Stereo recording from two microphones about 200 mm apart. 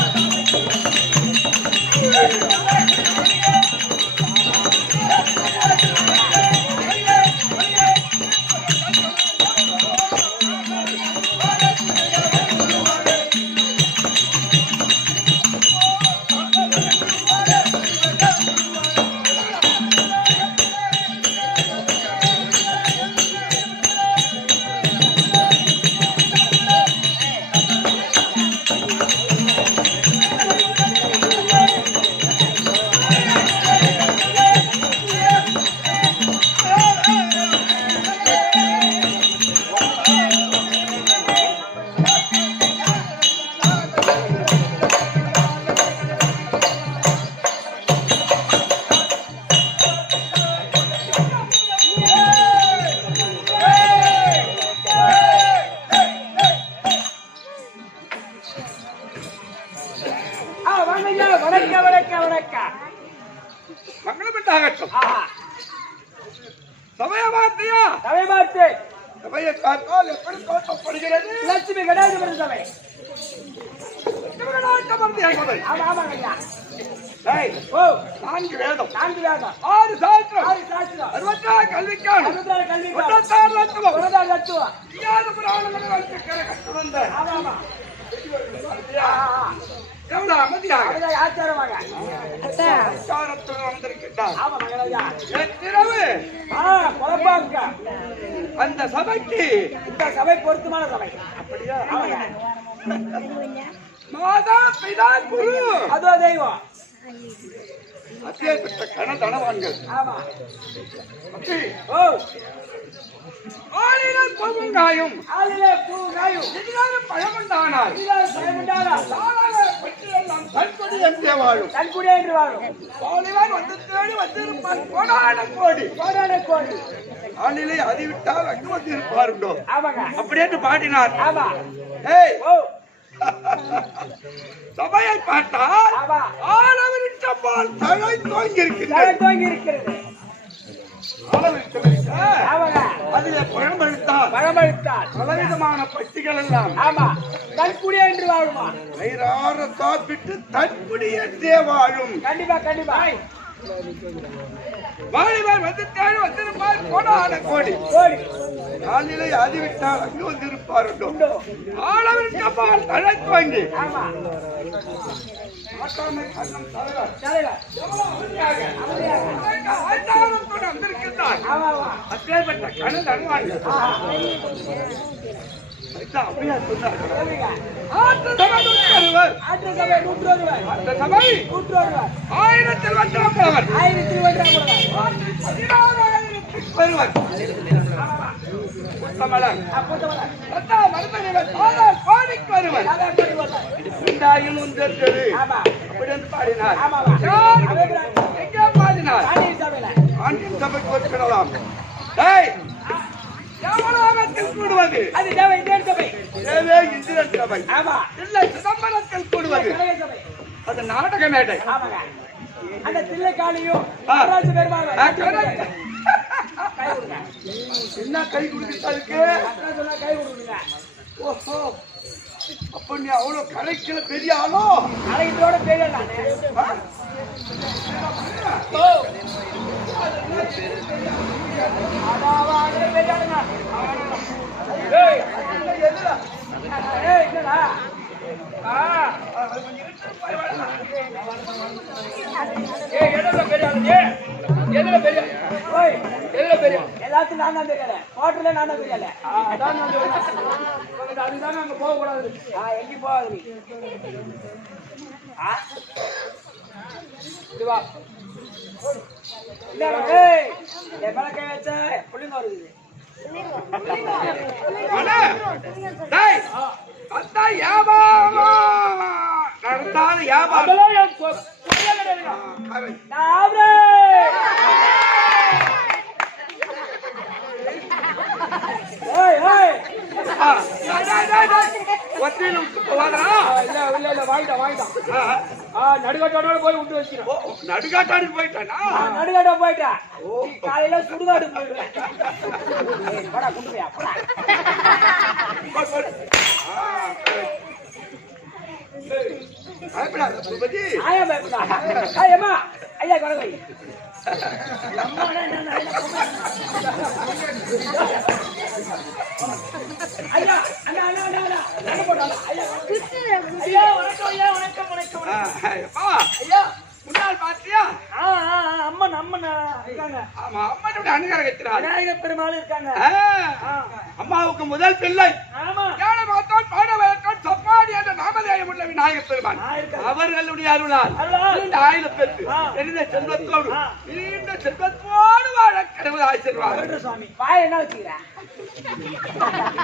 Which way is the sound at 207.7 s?
20° right (ahead or behind).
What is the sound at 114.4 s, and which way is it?
A man's voice, 10° left (ahead or behind).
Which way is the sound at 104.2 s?
5° right (ahead or behind).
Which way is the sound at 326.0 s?
5° right (ahead or behind).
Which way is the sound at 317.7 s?
5° right (ahead or behind).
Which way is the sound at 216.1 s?
5° right (ahead or behind).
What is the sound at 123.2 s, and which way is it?
Speech, 15° right (ahead or behind).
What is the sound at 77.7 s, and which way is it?
A man's voice, 20° right (ahead or behind).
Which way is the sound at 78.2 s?
5° left (ahead or behind).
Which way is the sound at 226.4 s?
60° left (ahead or behind).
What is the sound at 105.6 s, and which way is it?
A man's voice, 15° right (ahead or behind).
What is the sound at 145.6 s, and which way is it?
A man's voice, 10° right (ahead or behind).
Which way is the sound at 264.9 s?
5° right (ahead or behind).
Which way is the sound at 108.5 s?
5° right (ahead or behind).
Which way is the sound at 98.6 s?
5° right (ahead or behind).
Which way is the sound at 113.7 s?
15° left (ahead or behind).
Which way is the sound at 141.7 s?
10° right (ahead or behind).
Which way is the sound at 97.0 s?
15° right (ahead or behind).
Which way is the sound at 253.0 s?
10° left (ahead or behind).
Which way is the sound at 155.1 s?
Centre (ahead or behind).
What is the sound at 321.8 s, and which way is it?
A man's voice, 15° right (ahead or behind).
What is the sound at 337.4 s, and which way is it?
A woman's voice, 5° left (ahead or behind).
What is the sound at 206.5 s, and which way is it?
A man's voice, 5° left (ahead or behind).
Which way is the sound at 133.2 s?
Centre (ahead or behind).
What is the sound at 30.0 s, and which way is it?
Music, 5° right (ahead or behind).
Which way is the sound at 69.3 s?
5° right (ahead or behind).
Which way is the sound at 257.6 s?
10° right (ahead or behind).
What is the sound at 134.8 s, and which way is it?
Speech, centre (ahead or behind).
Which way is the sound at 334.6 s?
5° right (ahead or behind).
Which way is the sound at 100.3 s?
15° right (ahead or behind).